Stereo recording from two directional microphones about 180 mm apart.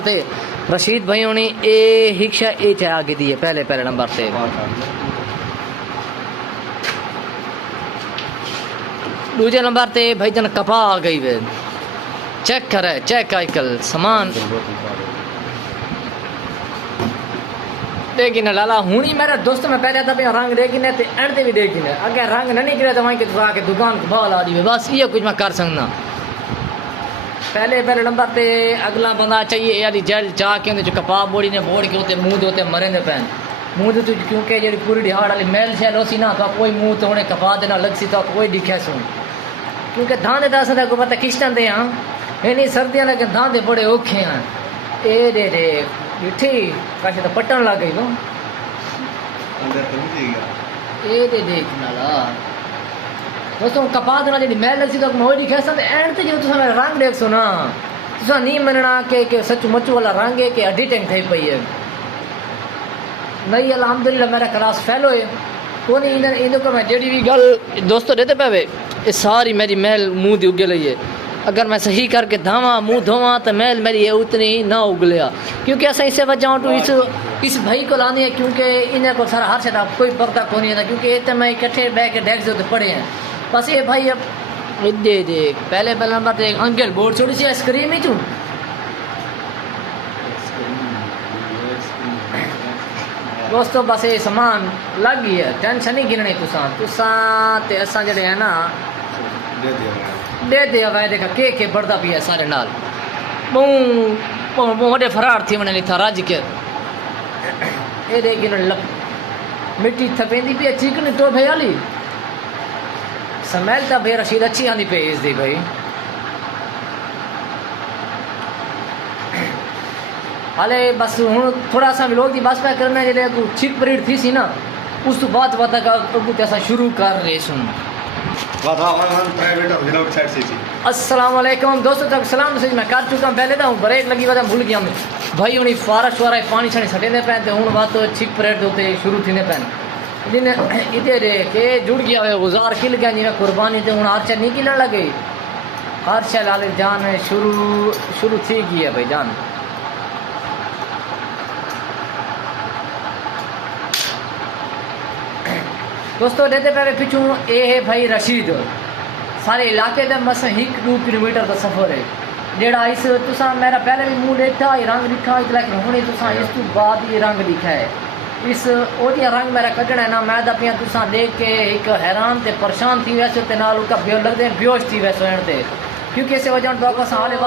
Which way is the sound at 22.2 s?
15° left (ahead or behind).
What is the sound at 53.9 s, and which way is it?
A woman's voice, 25° left (ahead or behind).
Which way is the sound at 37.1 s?
20° left (ahead or behind).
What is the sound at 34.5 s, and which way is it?
A woman's voice, 15° left (ahead or behind).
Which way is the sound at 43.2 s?
20° left (ahead or behind).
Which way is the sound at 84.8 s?
5° right (ahead or behind).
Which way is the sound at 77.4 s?
25° left (ahead or behind).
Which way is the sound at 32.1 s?
25° left (ahead or behind).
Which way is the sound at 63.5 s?
15° left (ahead or behind).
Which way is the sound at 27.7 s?
15° left (ahead or behind).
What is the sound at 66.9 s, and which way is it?
A woman's voice, 25° left (ahead or behind).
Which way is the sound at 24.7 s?
5° right (ahead or behind).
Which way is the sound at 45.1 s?
15° left (ahead or behind).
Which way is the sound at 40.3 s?
10° left (ahead or behind).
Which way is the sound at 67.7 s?
Centre (ahead or behind).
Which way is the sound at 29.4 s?
5° right (ahead or behind).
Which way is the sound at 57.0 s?
15° left (ahead or behind).